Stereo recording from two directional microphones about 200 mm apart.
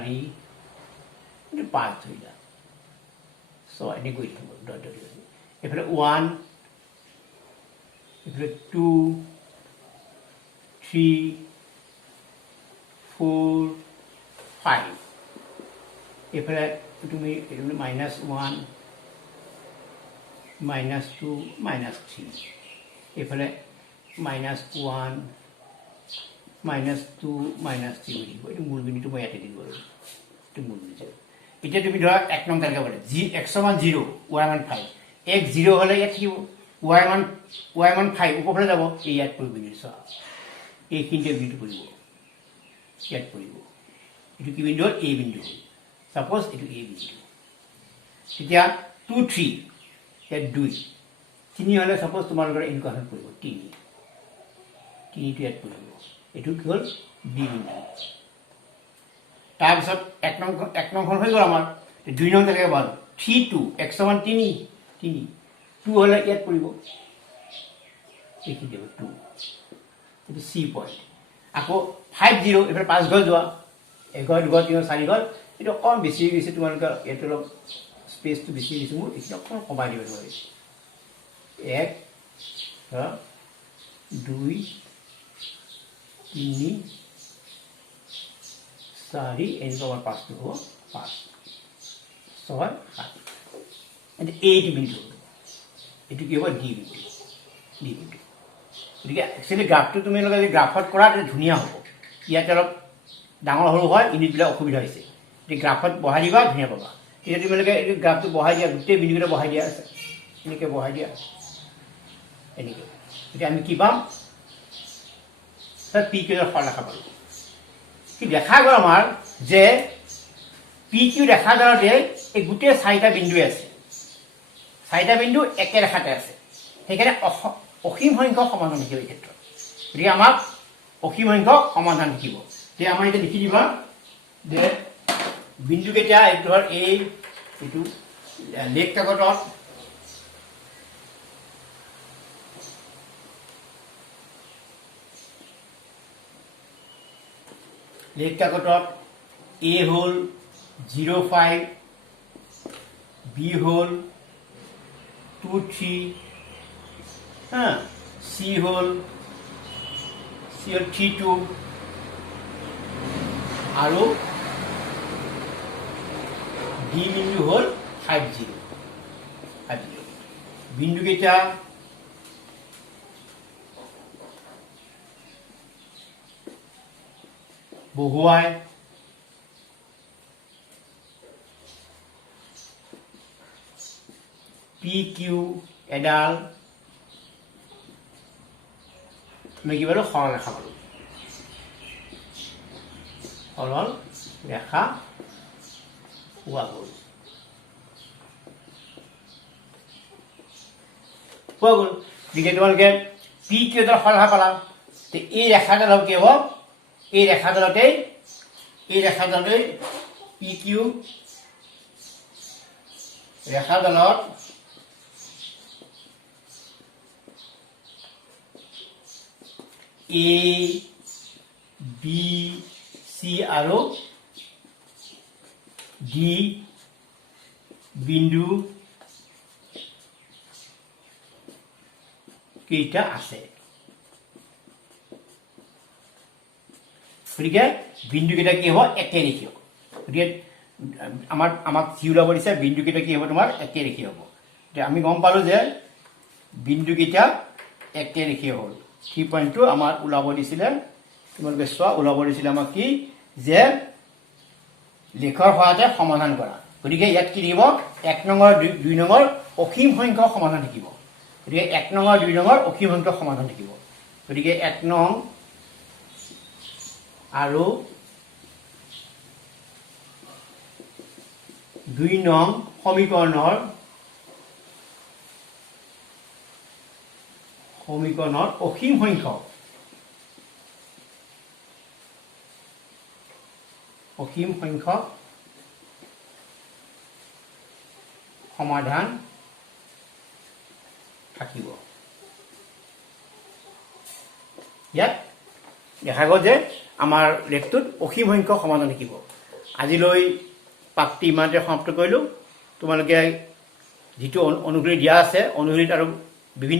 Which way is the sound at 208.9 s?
15° right (ahead or behind).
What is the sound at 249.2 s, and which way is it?
Speech, 10° right (ahead or behind).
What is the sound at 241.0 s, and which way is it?
Speech, 10° right (ahead or behind).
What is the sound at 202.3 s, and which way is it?
A man's voice, 10° right (ahead or behind).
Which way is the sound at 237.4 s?
Centre (ahead or behind).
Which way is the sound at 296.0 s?
10° right (ahead or behind).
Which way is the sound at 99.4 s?
10° right (ahead or behind).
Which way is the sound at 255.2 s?
15° right (ahead or behind).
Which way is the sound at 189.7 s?
Centre (ahead or behind).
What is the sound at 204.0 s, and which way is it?
A man's voice, 15° right (ahead or behind).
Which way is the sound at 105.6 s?
5° right (ahead or behind).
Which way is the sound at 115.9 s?
5° left (ahead or behind).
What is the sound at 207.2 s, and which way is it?
A man's voice, 15° right (ahead or behind).